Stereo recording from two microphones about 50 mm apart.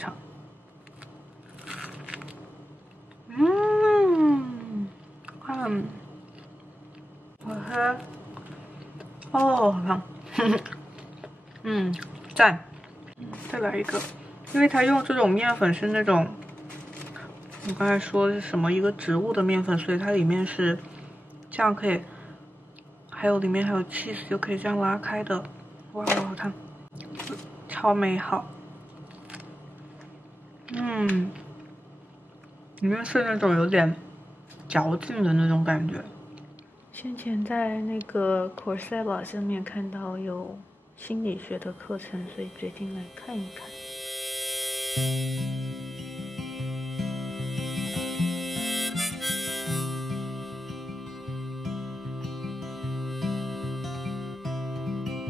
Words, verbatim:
场。嗯，看，我喝，哦，好棒，嗯，赞。再来一个，因为它用这种面粉是那种，我刚才说的是什么一个植物的面粉，所以它里面是这样可以，还有里面还有 cheese 就可以这样拉开的，哇，好烫，超美好。嗯，里面是那种有点嚼劲的那种感觉。先前在那个 Coursera 上面看到有心理学的课程，所以决定来看一看。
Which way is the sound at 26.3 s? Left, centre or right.
Right.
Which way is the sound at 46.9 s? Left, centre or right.
Centre.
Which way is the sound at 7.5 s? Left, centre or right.
Right.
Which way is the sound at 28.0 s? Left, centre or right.
Right.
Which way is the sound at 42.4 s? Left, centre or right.
Left.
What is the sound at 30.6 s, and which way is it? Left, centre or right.
Speech, right.